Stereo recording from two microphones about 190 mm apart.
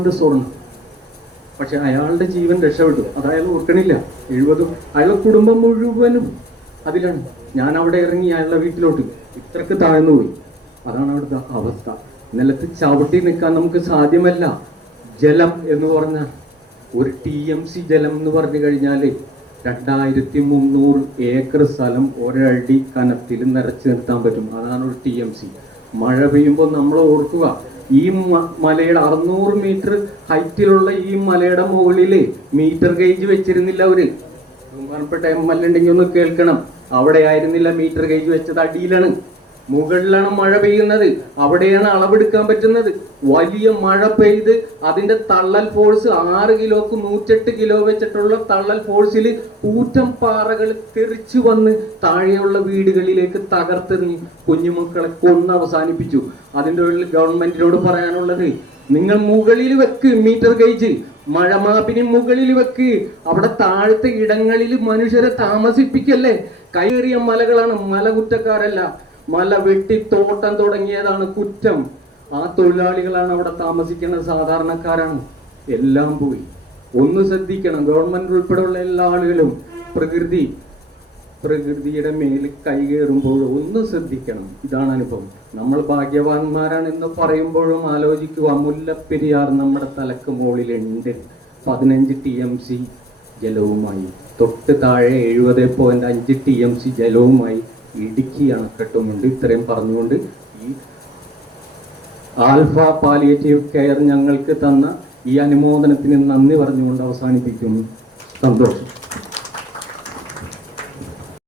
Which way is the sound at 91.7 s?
60° right (ahead or behind).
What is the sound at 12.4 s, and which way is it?
Speech, 65° right (ahead or behind).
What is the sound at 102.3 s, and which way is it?
Speech, 60° right (ahead or behind).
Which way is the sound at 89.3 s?
60° right (ahead or behind).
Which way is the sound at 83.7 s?
60° right (ahead or behind).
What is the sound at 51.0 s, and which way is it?
A man's voice, 60° right (ahead or behind).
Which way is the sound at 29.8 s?
60° right (ahead or behind).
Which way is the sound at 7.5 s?
60° right (ahead or behind).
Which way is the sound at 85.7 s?
60° right (ahead or behind).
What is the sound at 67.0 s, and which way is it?
Speech, 60° right (ahead or behind).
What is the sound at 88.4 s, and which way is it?
Speech, 60° right (ahead or behind).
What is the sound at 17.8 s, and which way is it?
Speech, 65° right (ahead or behind).